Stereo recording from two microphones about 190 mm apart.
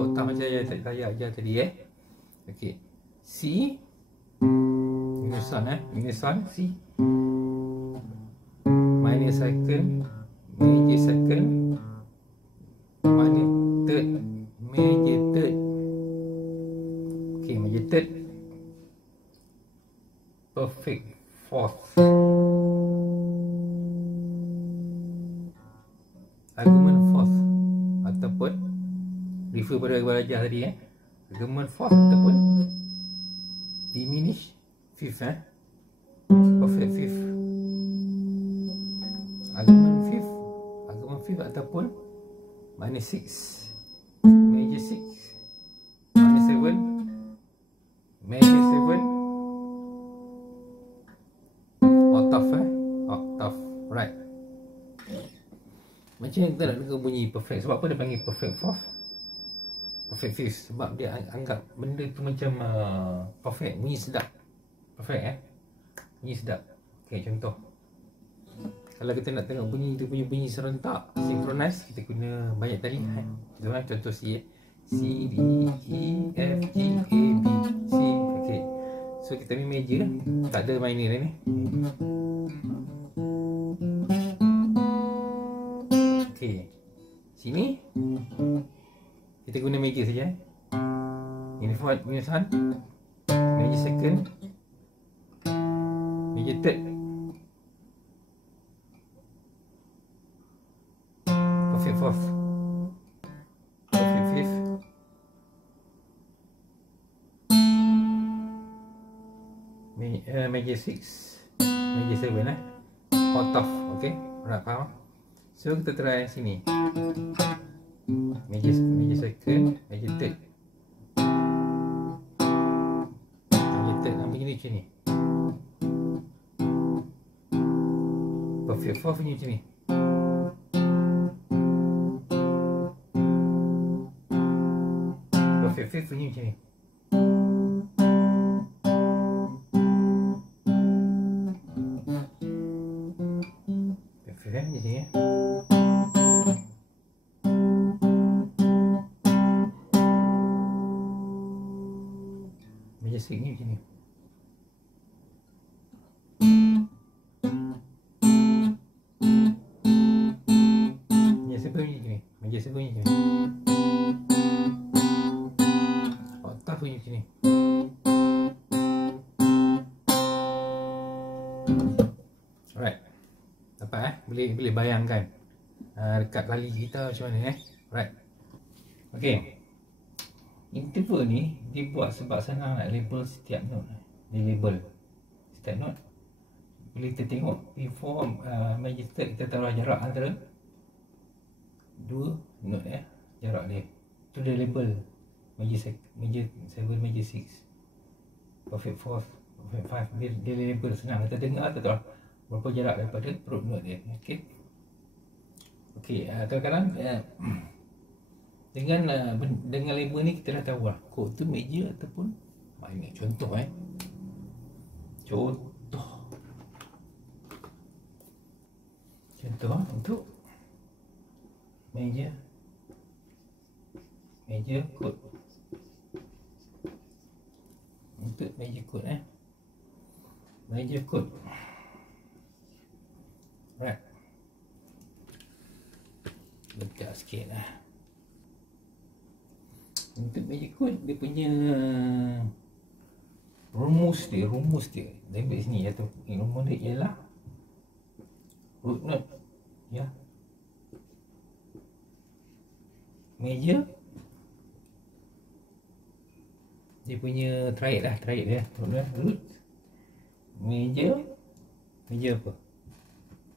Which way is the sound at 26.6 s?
15° left (ahead or behind).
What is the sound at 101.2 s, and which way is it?
Music, 20° left (ahead or behind).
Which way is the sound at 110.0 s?
15° left (ahead or behind).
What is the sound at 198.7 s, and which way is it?
Speech, 35° left (ahead or behind).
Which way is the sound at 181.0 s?
35° left (ahead or behind).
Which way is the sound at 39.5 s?
20° left (ahead or behind).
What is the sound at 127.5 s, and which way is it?
Music, 20° left (ahead or behind).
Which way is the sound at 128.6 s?
15° left (ahead or behind).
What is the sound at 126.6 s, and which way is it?
Guitar, 20° left (ahead or behind).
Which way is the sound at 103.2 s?
Centre (ahead or behind).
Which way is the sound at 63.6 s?
15° left (ahead or behind).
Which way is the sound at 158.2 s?
25° left (ahead or behind).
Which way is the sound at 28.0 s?
15° left (ahead or behind).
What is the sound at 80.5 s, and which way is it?
Speech, 20° left (ahead or behind).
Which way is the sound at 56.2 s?
20° left (ahead or behind).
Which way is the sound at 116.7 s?
25° left (ahead or behind).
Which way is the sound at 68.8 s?
20° left (ahead or behind).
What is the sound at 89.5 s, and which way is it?
Guitar, 20° left (ahead or behind).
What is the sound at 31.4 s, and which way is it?
Speech, 15° left (ahead or behind).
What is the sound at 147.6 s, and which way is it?
Guitar, 15° left (ahead or behind).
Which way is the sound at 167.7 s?
25° left (ahead or behind).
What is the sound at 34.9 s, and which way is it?
Speech, 15° left (ahead or behind).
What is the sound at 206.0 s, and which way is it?
Speech, 40° left (ahead or behind).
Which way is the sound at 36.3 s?
15° left (ahead or behind).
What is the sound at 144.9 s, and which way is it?
Guitar, 25° left (ahead or behind).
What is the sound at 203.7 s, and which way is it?
Speech, 40° left (ahead or behind).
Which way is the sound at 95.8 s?
20° left (ahead or behind).